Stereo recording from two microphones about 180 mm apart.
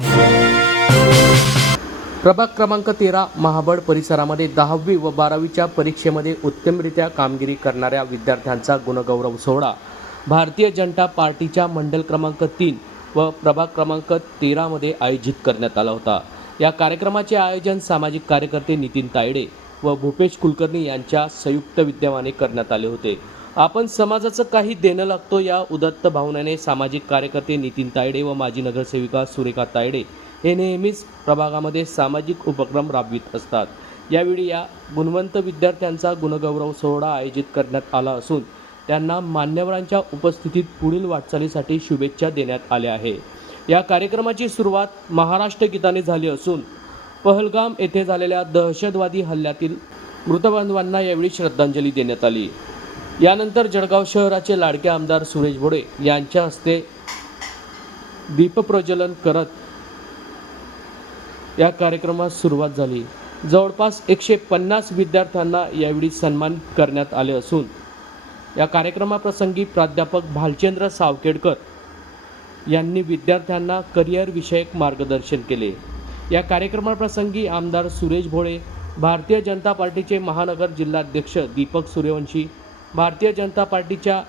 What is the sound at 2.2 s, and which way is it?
A man's voice, 20° right (ahead or behind).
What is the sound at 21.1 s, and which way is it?
A man's voice, 30° right (ahead or behind).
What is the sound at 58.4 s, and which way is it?
A man's voice, 35° right (ahead or behind).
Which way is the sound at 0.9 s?
Centre (ahead or behind).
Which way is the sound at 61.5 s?
35° right (ahead or behind).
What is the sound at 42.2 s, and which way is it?
A man's voice, 35° right (ahead or behind).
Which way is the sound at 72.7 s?
35° right (ahead or behind).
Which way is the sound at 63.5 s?
35° right (ahead or behind).